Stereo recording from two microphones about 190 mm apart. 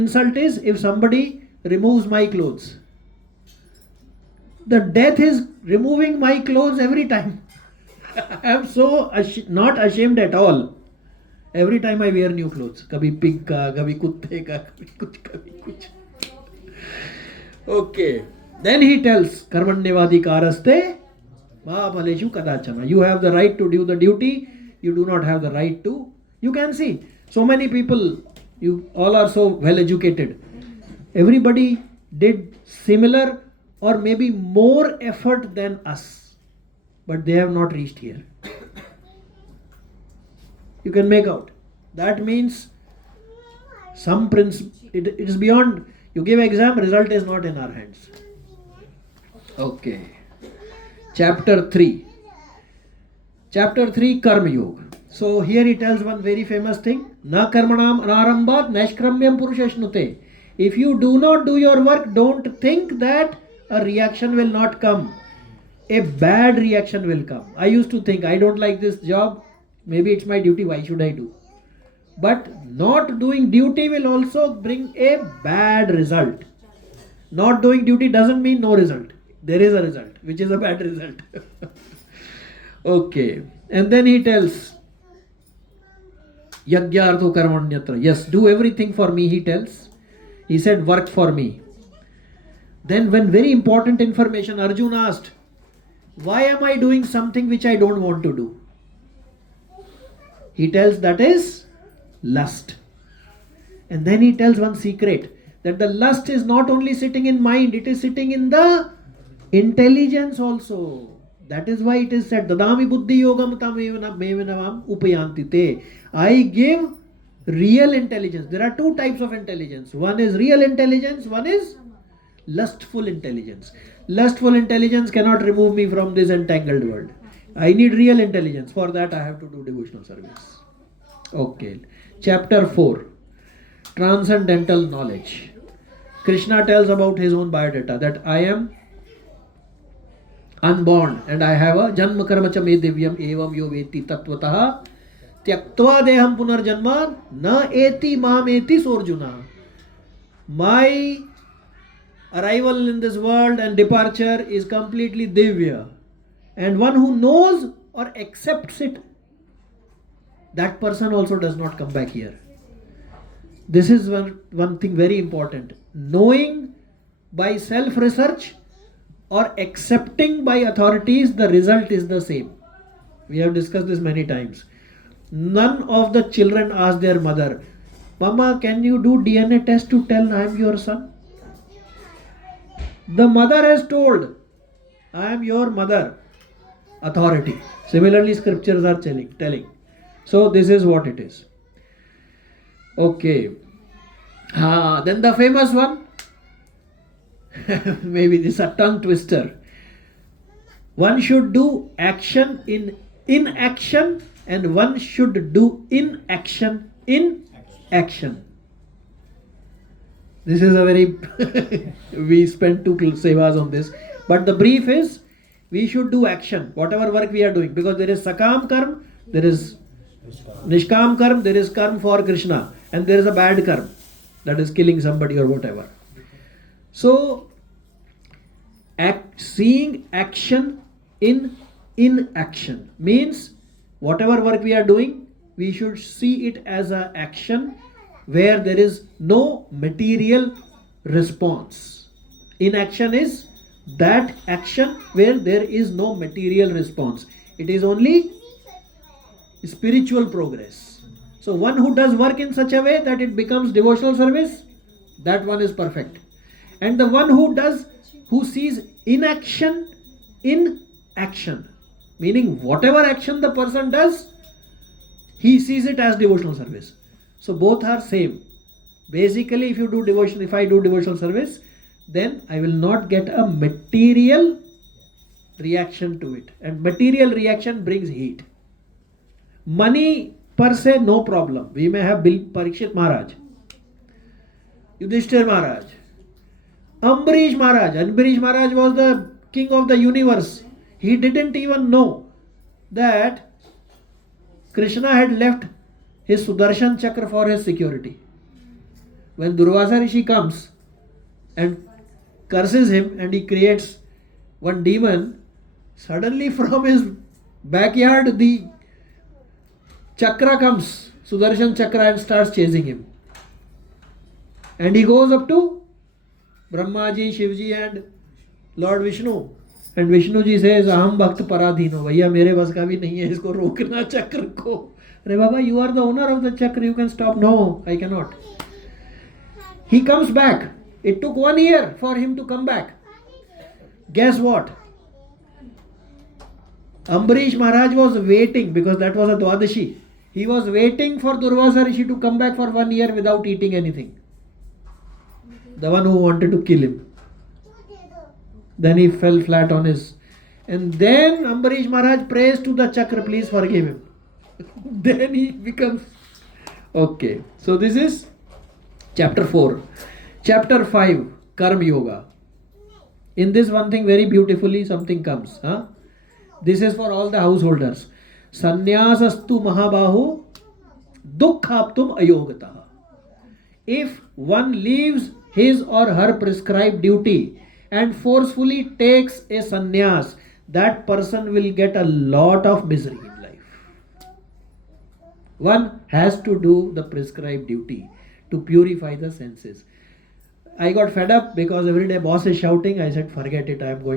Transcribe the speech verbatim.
insult is if somebody removes my clothes. The death is removing my clothes every time. I am so ash- not ashamed at all. Every time I wear new clothes. Kabhi pig ka, kabhi kutte ka, kabhi kuch, kabhi kuch. Okay. Then he tells, Karmanyavadi karaste ma phaleshu kadachana. You have the right to do the duty. You do not have the right to. You can see. So many people, you all are so well educated. Everybody did similar or maybe more effort than us. But they have not reached here. You can make out. That means some principle, it, it is beyond, you give exam, result is not in our hands. Okay. Chapter three. Chapter three, Karma Yoga. So here he tells one very famous thing. Na karmanam anarambhat nashkramyam purushashnute. If you do not do your work, don't think that a reaction will not come. A bad reaction will come. I used to think, I don't like this job. Maybe it's my duty. Why should I do? But not doing duty will also bring a bad result. Not doing duty doesn't mean no result. There is a result, which is a bad result. Okay. And then he tells, Yagyartho karmanyatra. Yes, do everything for me, he tells. He said, work for me. Then when very important information, Arjuna asked, why am I doing something which I don't want to do? He tells that is lust. And then he tells one secret, that the lust is not only sitting in mind, it is sitting in the intelligence also. That is why it is said, Dadami buddhi yogam tamevanam upayanti te. I give real intelligence. There are two types of intelligence. One is real intelligence, one is lustful intelligence. Lustful intelligence cannot remove me from this entangled world. I need real intelligence. For that I have to do devotional service. Okay. Chapter four. Transcendental knowledge. Krishna tells about his own biodata, that I am unborn and I have a janma karma cha me divyam evam yo veti tattvataha tyaktva deham punarjanma na eti mam eti sorjuna. My arrival in this world and departure is completely divya. And one who knows or accepts it, that person also does not come back here. This is one, one thing very important. Knowing by self-research or accepting by authorities, the result is the same. We have discussed this many times. None of the children ask their mother, Mama, can you do D N A test to tell I am your son? The mother has told, I am your mother. Authority. Similarly, scriptures are telling. telling. So this is what it is. Okay. Ah, then the famous one. Maybe this is a tongue twister. One should do action in inaction and one should do inaction in action. This is a very, we spent two sevas on this. But the brief is, we should do action, whatever work we are doing. Because there is sakam karma, there is nishkam karma, there is karma for Krishna. And there is a bad karma, that is killing somebody or whatever. So, act, seeing action in inaction means whatever work we are doing, we should see it as an action where there is no material response. Inaction is that action where there is no material response. It is only spiritual progress. So one who does work in such a way that it becomes devotional service, that one is perfect. And the one who does, who sees inaction in action, meaning whatever action the person does, he sees it as devotional service. So both are same. Basically, if you do devotion, if I do devotional service, then I will not get a material reaction to it. And material reaction brings heat. Money per se, no problem. We may have Parikshit Maharaj, Yudhishthir Maharaj, Ambarish Maharaj. Ambarish Maharaj was the king of the universe. He didn't even know that Krishna had left his Sudarshan Chakra for his security. When Durvasa Rishi comes and curses him and he creates one demon, suddenly from his backyard the Chakra comes, Sudarshan Chakra, and starts chasing him. And he goes up to Brahmaji, Shivji and Lord Vishnu. And Vishnu ji says, Aham Bhakt Paradhino. Bhaiya mere bas ka bhi nahi hai isko rokna chakra ko. Re Baba, you are the owner of the chakra, you can stop. No, I cannot. He comes back. It took one year for him to come back. Guess what? Ambarish Maharaj was waiting, because that was a Dwadashi. He was waiting for Durvasa Rishi to come back for one year without eating anything. The one who wanted to kill him. Then he fell flat on his... And then Ambarish Maharaj prays to the chakra, please forgive him. Then he becomes... Okay. So this is chapter four. Chapter five, Karma Yoga. In this one thing very beautifully something comes. Huh? This is for all the householders. Sanyasastu Mahabahu Dukkhaptum Ayogataha. If one leaves his or her prescribed duty and forcefully takes a sannyas, that person will get a lot of misery in life. One has to do the prescribed duty to purify the senses. I got fed up because every day boss is shouting. I said, forget it, I am going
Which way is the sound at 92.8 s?
50° right (ahead or behind).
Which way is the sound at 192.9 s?
50° right (ahead or behind).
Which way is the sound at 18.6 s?
55° right (ahead or behind).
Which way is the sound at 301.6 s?
55° right (ahead or behind).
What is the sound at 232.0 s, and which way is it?
Speech, 50° right (ahead or behind).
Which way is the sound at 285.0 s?
50° right (ahead or behind).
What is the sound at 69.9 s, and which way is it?
Speech, 50° right (ahead or behind).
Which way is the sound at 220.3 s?
40° right (ahead or behind).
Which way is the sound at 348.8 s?
50° right (ahead or behind).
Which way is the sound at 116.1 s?
50° right (ahead or behind).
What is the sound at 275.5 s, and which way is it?
Speech, 50° right (ahead or behind).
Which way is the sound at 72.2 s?
50° right (ahead or behind).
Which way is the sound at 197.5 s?
50° right (ahead or behind).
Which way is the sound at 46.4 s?
50° right (ahead or behind).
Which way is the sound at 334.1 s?
50° right (ahead or behind).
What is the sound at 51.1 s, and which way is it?
A man's voice, 50° right (ahead or behind).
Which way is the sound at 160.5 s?
50° right (ahead or behind).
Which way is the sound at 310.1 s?
50° right (ahead or behind).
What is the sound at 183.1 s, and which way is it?
Speech, 50° right (ahead or behind).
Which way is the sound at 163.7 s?
50° right (ahead or behind).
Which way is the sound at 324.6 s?
50° right (ahead or behind).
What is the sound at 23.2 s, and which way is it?
Speech, 50° right (ahead or behind).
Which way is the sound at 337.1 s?
50° right (ahead or behind).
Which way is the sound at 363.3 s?
50° right (ahead or behind).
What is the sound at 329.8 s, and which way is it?
Speech, 50° right (ahead or behind).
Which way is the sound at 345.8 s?
50° right (ahead or behind).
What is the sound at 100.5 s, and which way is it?
Speech, 50° right (ahead or behind).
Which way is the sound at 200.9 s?
50° right (ahead or behind).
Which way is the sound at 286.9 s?
50° right (ahead or behind).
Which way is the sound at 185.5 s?
50° right (ahead or behind).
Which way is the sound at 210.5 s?
50° right (ahead or behind).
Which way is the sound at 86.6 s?
50° right (ahead or behind).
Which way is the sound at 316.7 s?
50° right (ahead or behind).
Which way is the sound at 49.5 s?
50° right (ahead or behind).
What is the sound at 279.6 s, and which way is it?
Speech, 50° right (ahead or behind).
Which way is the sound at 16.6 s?
50° right (ahead or behind).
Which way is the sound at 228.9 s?
50° right (ahead or behind).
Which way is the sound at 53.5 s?
50° right (ahead or behind).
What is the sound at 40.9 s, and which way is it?
Speech, 50° right (ahead or behind).